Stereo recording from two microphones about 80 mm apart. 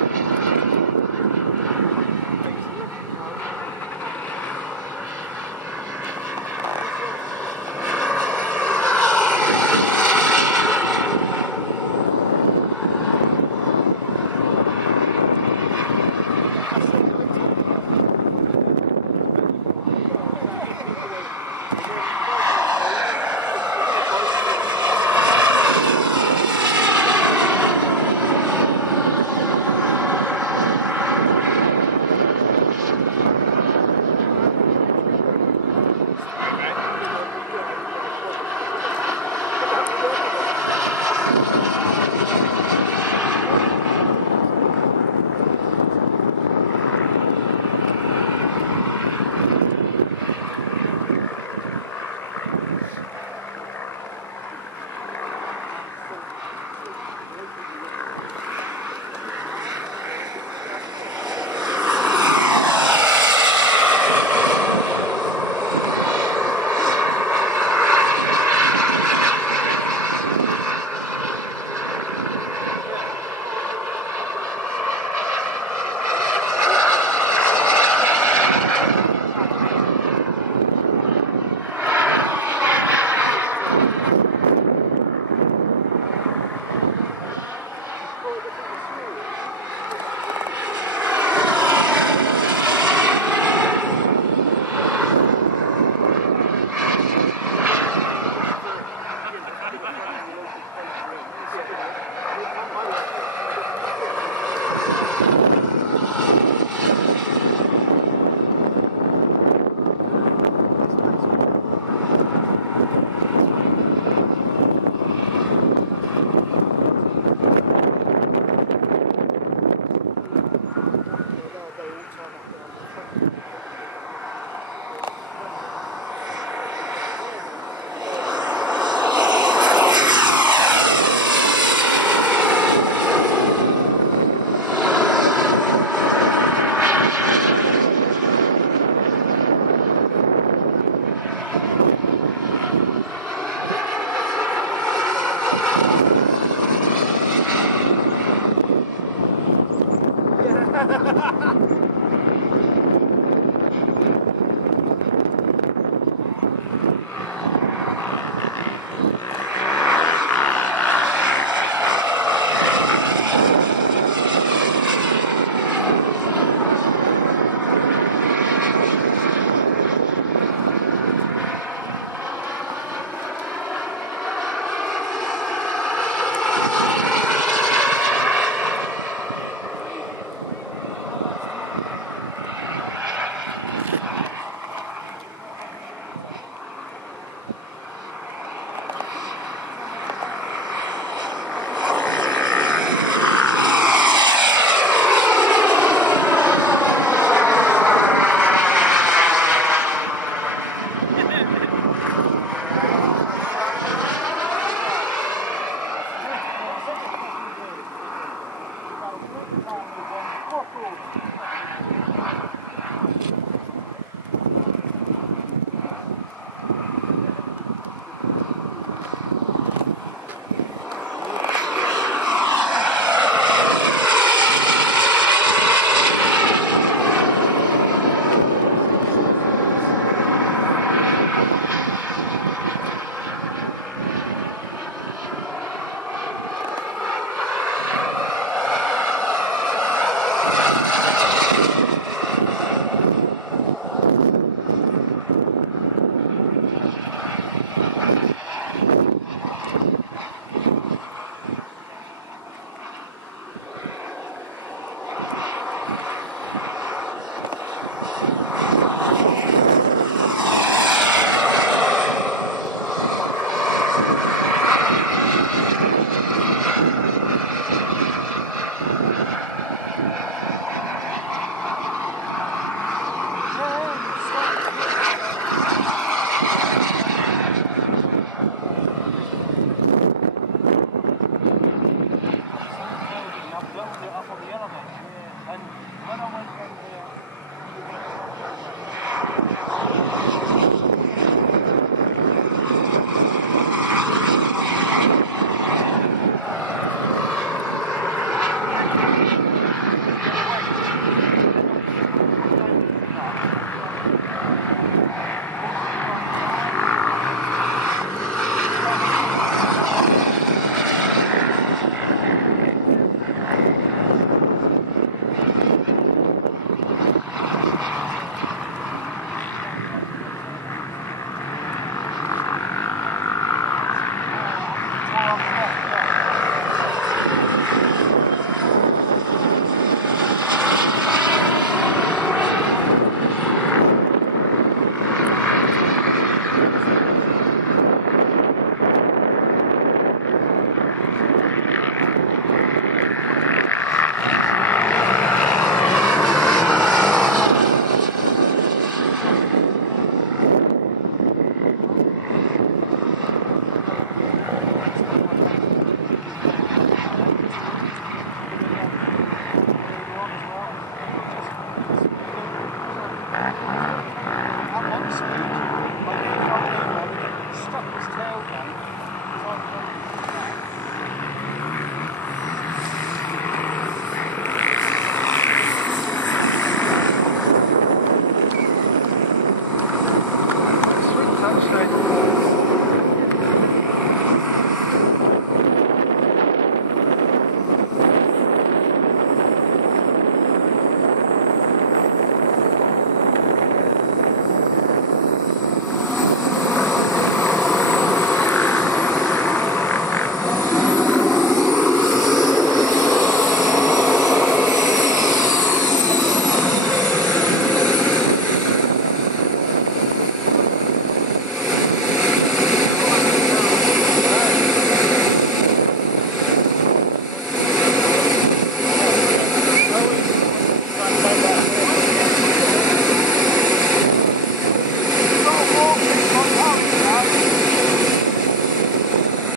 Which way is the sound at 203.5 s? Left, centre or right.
Centre.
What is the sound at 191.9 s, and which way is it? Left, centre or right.
Vehicle, left.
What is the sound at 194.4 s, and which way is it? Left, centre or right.
Vehicle, centre.